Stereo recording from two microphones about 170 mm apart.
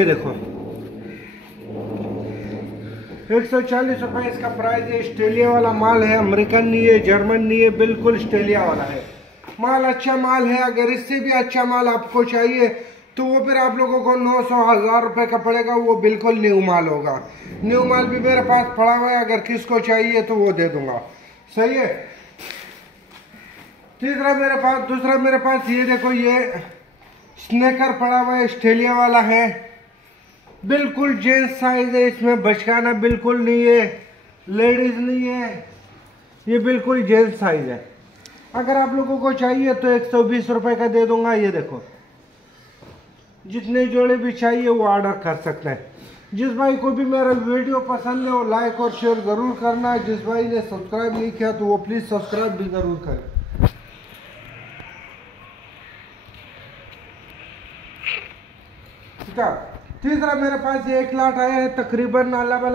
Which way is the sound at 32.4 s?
30° right (ahead or behind).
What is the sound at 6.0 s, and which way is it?
Speech, 35° right (ahead or behind).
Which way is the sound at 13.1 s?
70° right (ahead or behind).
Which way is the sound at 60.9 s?
25° right (ahead or behind).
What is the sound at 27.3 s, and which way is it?
A man's voice, 45° right (ahead or behind).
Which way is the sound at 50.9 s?
Centre (ahead or behind).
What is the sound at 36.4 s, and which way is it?
A man's voice, 10° right (ahead or behind).